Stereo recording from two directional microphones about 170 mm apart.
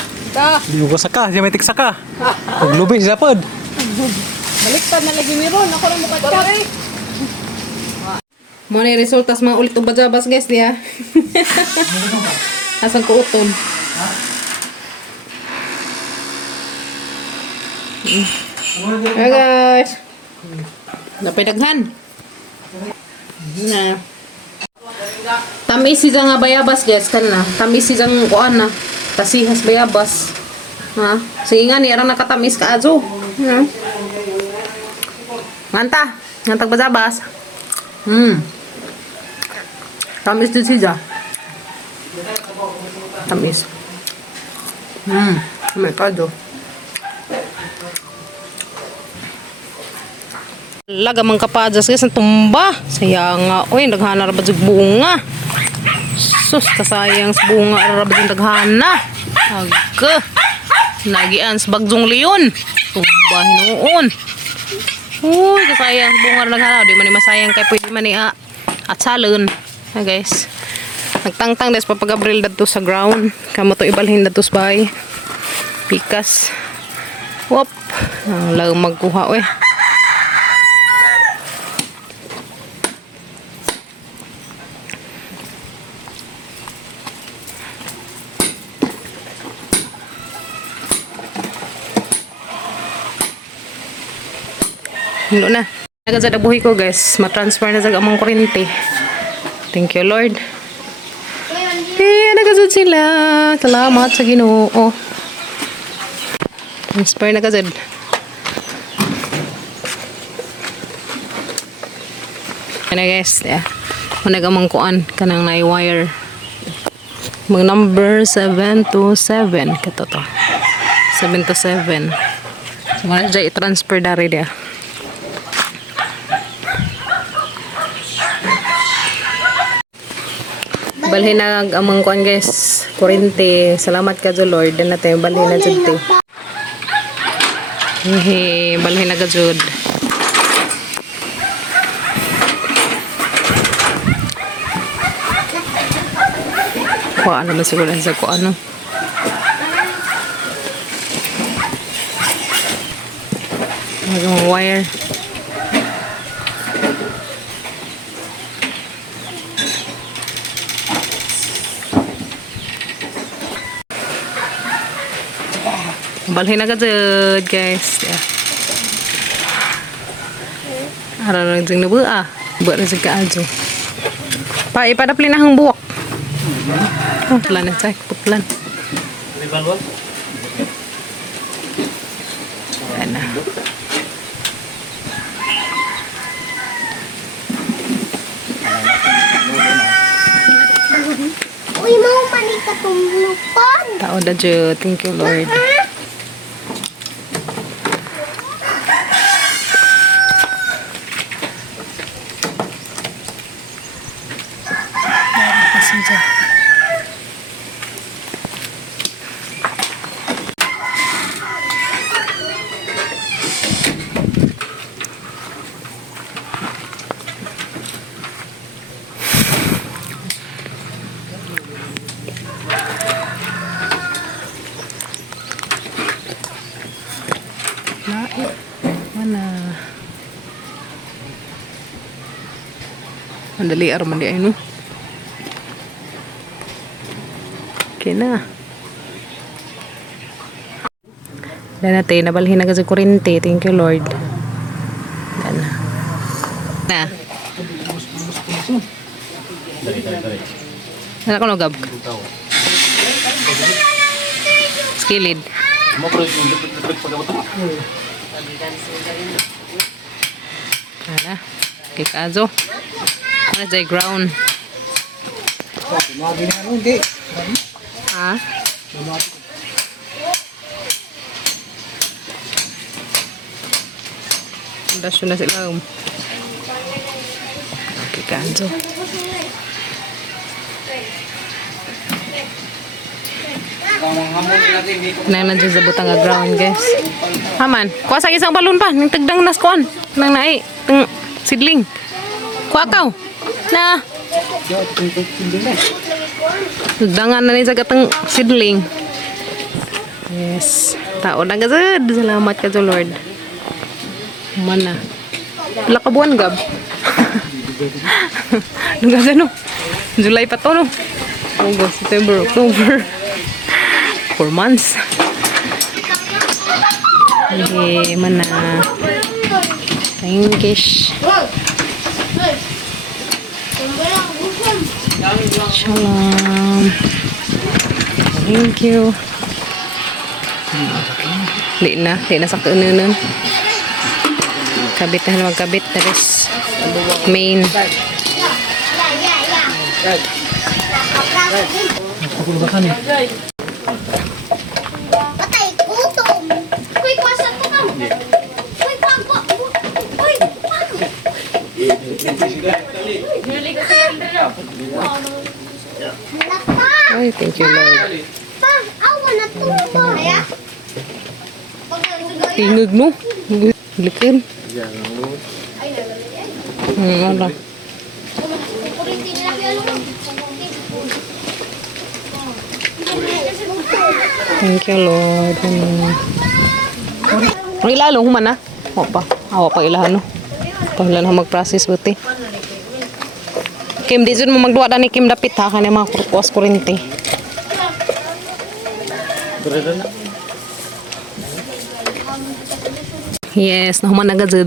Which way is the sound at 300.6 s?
Centre (ahead or behind).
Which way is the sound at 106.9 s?
Centre (ahead or behind).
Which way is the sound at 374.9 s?
10° right (ahead or behind).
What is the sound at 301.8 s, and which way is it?
Speech, centre (ahead or behind).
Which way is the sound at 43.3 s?
15° left (ahead or behind).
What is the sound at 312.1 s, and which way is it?
Speech, 5° left (ahead or behind).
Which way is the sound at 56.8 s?
10° left (ahead or behind).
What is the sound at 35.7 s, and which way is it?
A woman's voice, 15° left (ahead or behind).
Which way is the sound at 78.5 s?
5° left (ahead or behind).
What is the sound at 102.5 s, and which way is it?
Speech, 25° left (ahead or behind).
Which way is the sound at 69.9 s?
5° right (ahead or behind).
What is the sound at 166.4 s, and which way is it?
Speech, 10° left (ahead or behind).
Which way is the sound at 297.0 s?
10° right (ahead or behind).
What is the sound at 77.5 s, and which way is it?
Dog, 5° left (ahead or behind).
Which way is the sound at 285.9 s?
10° left (ahead or behind).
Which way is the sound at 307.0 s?
20° left (ahead or behind).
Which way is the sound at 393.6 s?
10° right (ahead or behind).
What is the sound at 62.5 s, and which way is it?
Speech, 65° left (ahead or behind).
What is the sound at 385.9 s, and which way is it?
Speech, 15° right (ahead or behind).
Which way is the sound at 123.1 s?
35° left (ahead or behind).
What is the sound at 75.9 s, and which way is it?
Speech, 10° left (ahead or behind).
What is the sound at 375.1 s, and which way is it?
Speech, 30° right (ahead or behind).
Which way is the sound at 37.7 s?
15° left (ahead or behind).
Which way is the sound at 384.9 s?
5° left (ahead or behind).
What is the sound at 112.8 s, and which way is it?
Speech, centre (ahead or behind).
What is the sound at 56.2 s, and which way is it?
Dog, 10° left (ahead or behind).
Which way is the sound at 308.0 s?
5° left (ahead or behind).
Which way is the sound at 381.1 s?
5° right (ahead or behind).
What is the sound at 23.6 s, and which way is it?
Speech, 40° left (ahead or behind).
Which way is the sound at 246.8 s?
5° right (ahead or behind).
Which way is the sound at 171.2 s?
10° left (ahead or behind).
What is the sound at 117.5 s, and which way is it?
Speech, 5° right (ahead or behind).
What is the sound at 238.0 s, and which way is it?
Speech, 10° left (ahead or behind).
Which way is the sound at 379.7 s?
25° right (ahead or behind).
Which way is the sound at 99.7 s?
Centre (ahead or behind).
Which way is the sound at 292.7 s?
30° left (ahead or behind).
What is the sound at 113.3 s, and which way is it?
Speech, 20° left (ahead or behind).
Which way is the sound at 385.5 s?
30° right (ahead or behind).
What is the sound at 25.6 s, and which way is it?
Speech, 30° left (ahead or behind).